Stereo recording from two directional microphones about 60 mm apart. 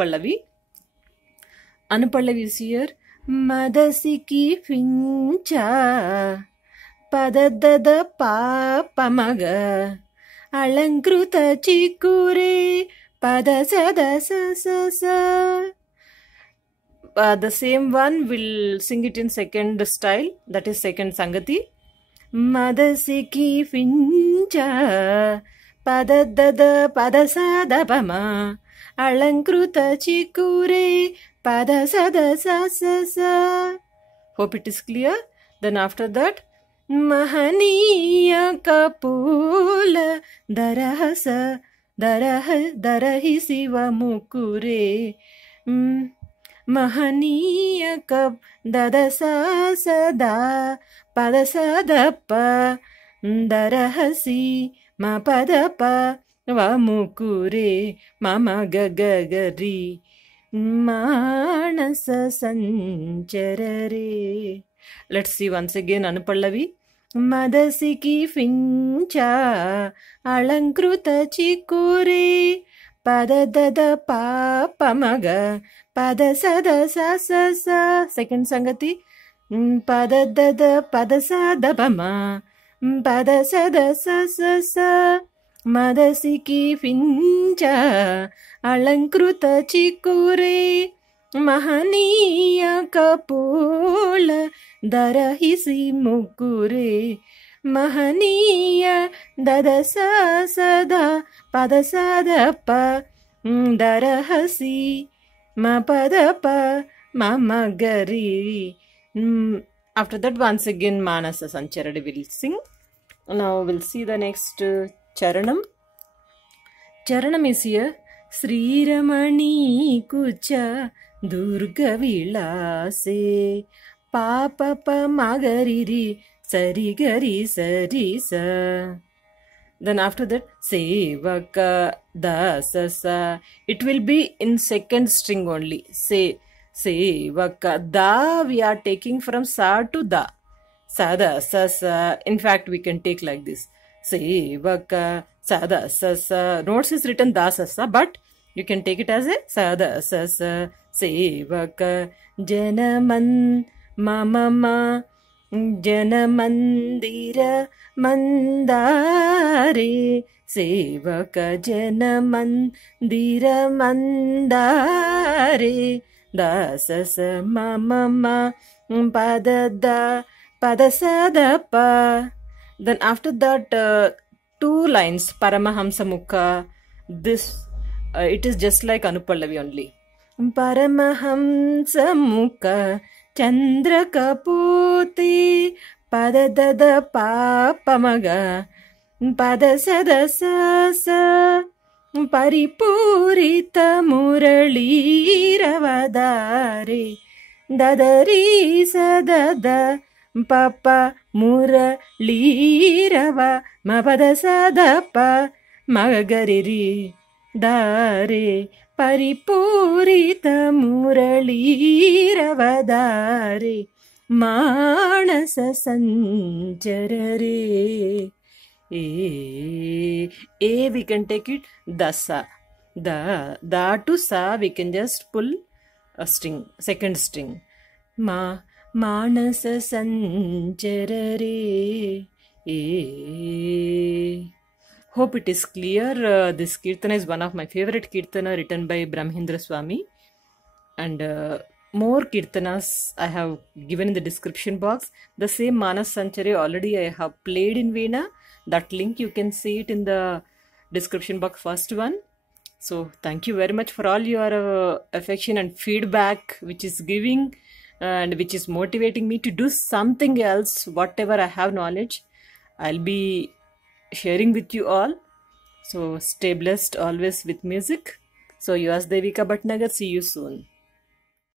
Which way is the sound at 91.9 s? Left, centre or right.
Centre.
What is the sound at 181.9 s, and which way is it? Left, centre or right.
Female singing, right.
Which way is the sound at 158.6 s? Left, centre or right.
Centre.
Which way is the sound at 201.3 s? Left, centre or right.
Centre.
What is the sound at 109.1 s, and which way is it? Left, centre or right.
Speech, centre.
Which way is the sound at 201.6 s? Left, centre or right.
Right.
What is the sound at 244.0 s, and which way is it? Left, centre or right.
Speech, centre.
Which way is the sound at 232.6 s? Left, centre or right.
Centre.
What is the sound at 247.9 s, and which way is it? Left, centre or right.
A woman's voice, centre.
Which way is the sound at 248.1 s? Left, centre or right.
Centre.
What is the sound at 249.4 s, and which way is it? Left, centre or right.
Speech, left.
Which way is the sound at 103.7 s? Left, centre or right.
Centre.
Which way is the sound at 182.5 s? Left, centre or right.
Right.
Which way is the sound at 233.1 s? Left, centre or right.
Centre.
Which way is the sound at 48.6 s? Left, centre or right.
Centre.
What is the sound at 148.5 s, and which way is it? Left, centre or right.
A woman's voice, centre.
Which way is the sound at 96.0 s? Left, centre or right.
Centre.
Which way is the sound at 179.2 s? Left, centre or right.
Right.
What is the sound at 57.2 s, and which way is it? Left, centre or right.
Music, centre.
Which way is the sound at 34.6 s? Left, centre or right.
Centre.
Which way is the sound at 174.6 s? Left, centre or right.
Right.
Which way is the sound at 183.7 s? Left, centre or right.
Right.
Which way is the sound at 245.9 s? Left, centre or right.
Left.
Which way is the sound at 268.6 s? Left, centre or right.
Left.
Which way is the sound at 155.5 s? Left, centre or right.
Centre.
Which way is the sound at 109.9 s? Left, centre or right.
Centre.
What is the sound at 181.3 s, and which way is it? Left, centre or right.
Female singing, centre.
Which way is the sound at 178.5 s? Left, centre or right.
Centre.